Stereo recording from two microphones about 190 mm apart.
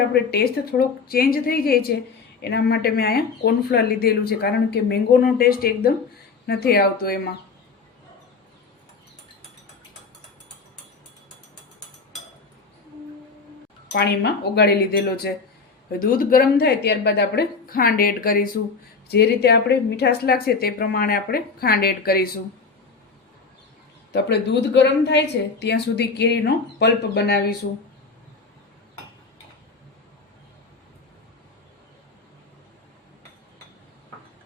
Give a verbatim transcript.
આપણે ટેસ્ટ થોડોક ચેન્જ થઈ જાય છે એના માટે મેં અહીંયા કોર્નફ્લાવર લીધેલું છે, કારણ કે મેંગોનો ટેસ્ટ એકદમ નથી આવતો એમાં. પાણીમાં ઓગાળી લીધેલો છે. દૂધ ગરમ થાય ત્યારબાદ આપણે ખાંડ એડ કરીશું. જે રીતે આપણે મીઠાશ લાગશે તે પ્રમાણે આપણે ખાંડ એડ કરીશું. તો આપણે દૂધ ગરમ થાય છે ત્યાં સુધી કેરીનો પલ્પ બનાવીશું.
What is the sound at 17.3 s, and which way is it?
A woman's voice, 55° left (ahead or behind).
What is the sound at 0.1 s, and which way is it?
Speech, 55° left (ahead or behind).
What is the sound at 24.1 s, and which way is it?
Speech, 60° left (ahead or behind).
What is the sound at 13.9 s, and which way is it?
Speech, 60° left (ahead or behind).